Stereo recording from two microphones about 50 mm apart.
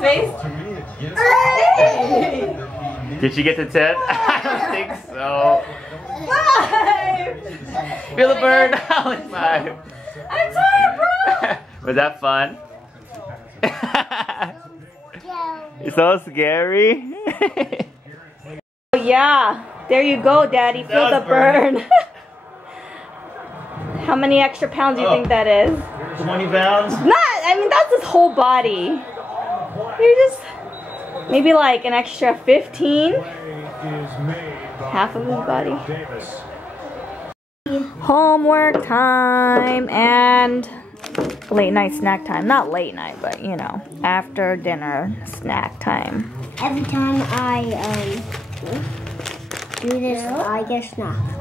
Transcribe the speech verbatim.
Face? Did she get to ten? I don't think so. Five! Feel the burn. Only five. I'm tired, bro! Was that fun? It's so scary. Oh yeah, there you go, Daddy. Feel the burn. How many extra pounds do you oh. think that is? twenty pounds? Not, I mean, that's his whole body. You're just, maybe like an extra fifteen? Half of his body. Homework time and late night snack time. Not late night, but you know, after dinner snack time. Every time I um, do this, I get snack.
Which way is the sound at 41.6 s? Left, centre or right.
Left.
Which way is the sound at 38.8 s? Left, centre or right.
Left.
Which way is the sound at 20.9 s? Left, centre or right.
Centre.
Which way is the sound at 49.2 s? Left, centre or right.
Centre.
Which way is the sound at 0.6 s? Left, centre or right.
Left.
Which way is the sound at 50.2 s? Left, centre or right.
Left.